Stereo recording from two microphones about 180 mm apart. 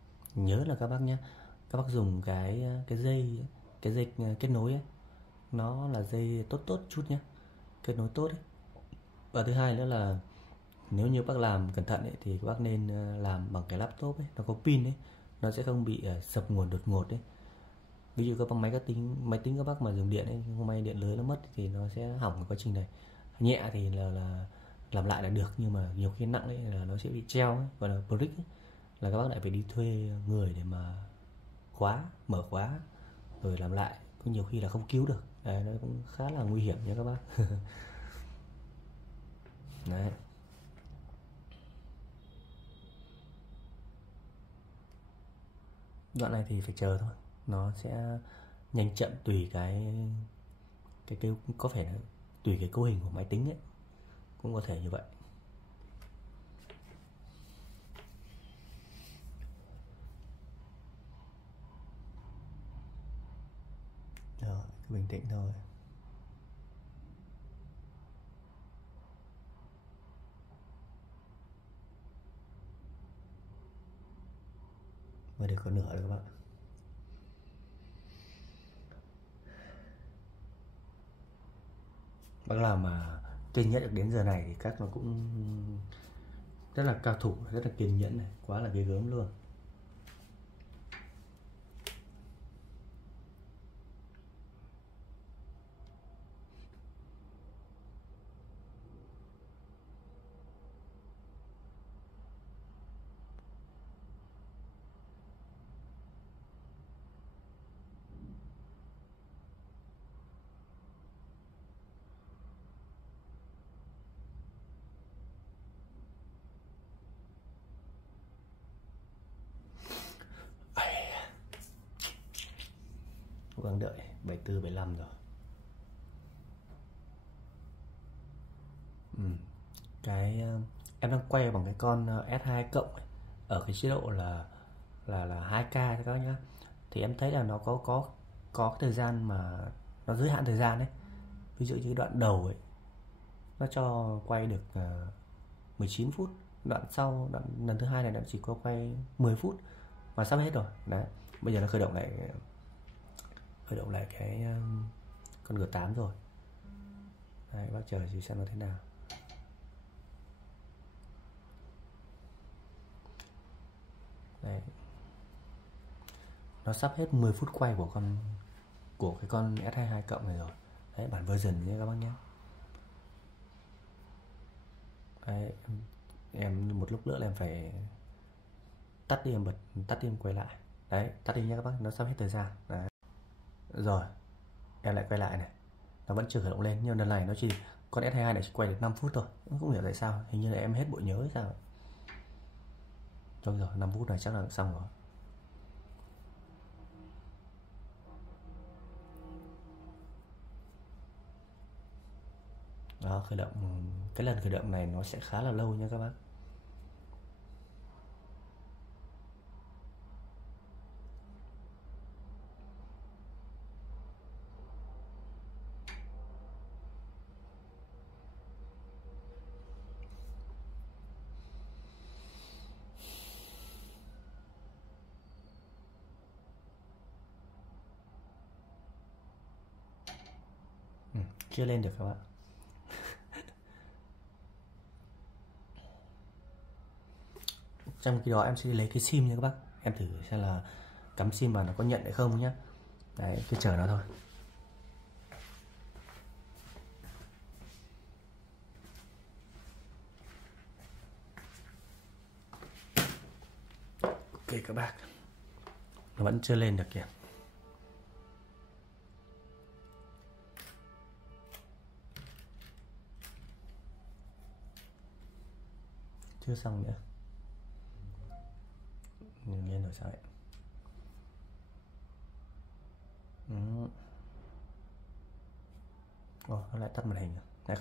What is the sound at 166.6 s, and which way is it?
Speech, 25° left (ahead or behind).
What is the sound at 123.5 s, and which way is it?
Speech, 35° left (ahead or behind).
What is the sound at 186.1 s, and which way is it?
Speech, 25° left (ahead or behind).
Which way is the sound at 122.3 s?
40° left (ahead or behind).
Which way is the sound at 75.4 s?
40° left (ahead or behind).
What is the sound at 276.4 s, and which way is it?
Speech, 20° left (ahead or behind).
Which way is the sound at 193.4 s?
30° left (ahead or behind).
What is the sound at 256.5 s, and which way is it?
Speech, 5° right (ahead or behind).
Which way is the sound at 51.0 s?
30° left (ahead or behind).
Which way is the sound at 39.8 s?
35° left (ahead or behind).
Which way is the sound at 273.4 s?
30° left (ahead or behind).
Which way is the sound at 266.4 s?
25° left (ahead or behind).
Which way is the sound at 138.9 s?
25° left (ahead or behind).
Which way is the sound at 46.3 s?
25° left (ahead or behind).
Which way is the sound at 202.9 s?
35° left (ahead or behind).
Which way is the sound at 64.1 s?
40° left (ahead or behind).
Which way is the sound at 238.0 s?
25° left (ahead or behind).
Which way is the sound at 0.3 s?
30° left (ahead or behind).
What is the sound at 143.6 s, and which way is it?
Speech, 30° left (ahead or behind).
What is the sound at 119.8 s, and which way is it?
Sneeze, 15° left (ahead or behind).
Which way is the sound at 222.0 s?
35° left (ahead or behind).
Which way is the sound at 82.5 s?
35° left (ahead or behind).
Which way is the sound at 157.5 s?
35° left (ahead or behind).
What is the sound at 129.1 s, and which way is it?
Speech, 30° left (ahead or behind).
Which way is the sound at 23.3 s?
30° left (ahead or behind).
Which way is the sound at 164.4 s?
30° left (ahead or behind).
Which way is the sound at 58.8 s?
45° left (ahead or behind).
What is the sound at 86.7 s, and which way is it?
Speech, 25° left (ahead or behind).